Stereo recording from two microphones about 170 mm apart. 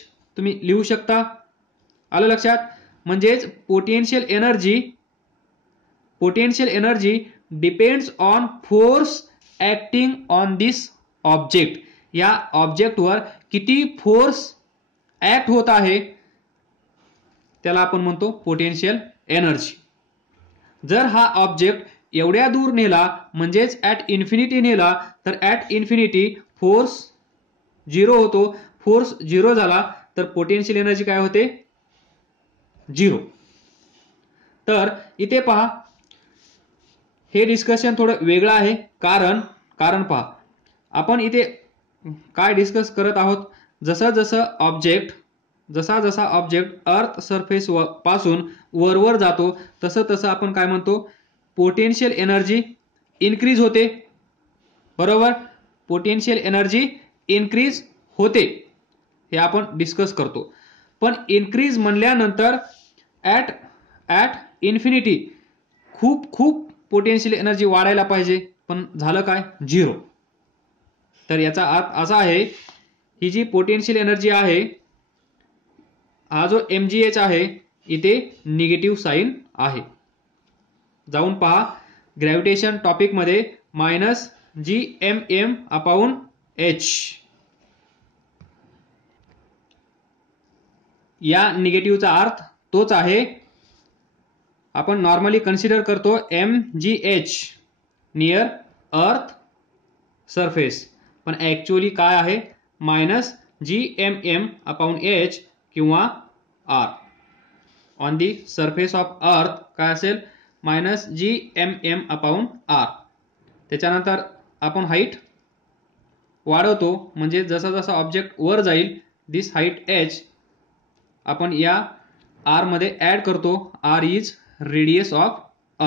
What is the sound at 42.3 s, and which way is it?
Speech, 40° left (ahead or behind).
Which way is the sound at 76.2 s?
45° left (ahead or behind).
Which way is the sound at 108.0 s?
45° left (ahead or behind).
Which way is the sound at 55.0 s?
45° left (ahead or behind).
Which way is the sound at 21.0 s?
45° left (ahead or behind).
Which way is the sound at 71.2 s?
40° left (ahead or behind).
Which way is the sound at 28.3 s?
45° left (ahead or behind).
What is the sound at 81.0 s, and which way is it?
Speech, 45° left (ahead or behind).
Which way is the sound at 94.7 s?
50° left (ahead or behind).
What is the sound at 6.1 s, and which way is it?
Speech, 45° left (ahead or behind).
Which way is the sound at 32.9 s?
50° left (ahead or behind).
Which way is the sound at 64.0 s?
40° left (ahead or behind).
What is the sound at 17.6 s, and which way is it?
Speech, 50° left (ahead or behind).